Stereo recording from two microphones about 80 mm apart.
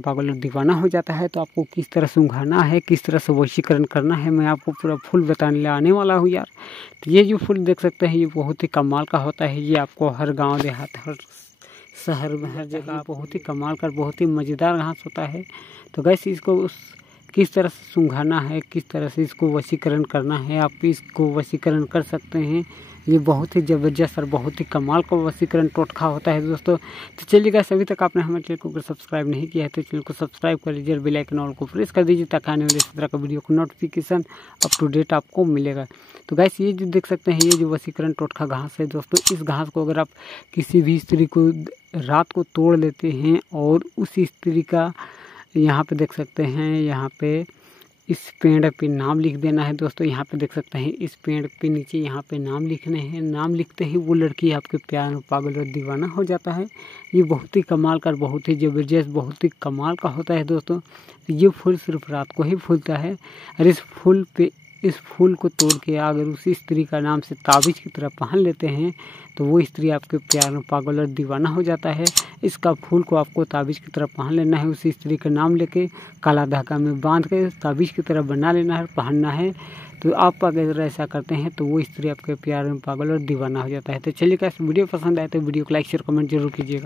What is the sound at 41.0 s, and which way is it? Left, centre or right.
Speech, left.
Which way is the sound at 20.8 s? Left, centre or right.
Left.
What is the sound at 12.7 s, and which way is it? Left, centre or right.
Speech, left.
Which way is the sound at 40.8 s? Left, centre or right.
Left.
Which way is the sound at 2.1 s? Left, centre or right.
Left.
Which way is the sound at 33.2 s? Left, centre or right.
Centre.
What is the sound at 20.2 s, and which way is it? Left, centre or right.
Speech, left.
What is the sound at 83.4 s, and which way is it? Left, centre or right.
Speech, centre.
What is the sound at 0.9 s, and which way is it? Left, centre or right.
Speech, right.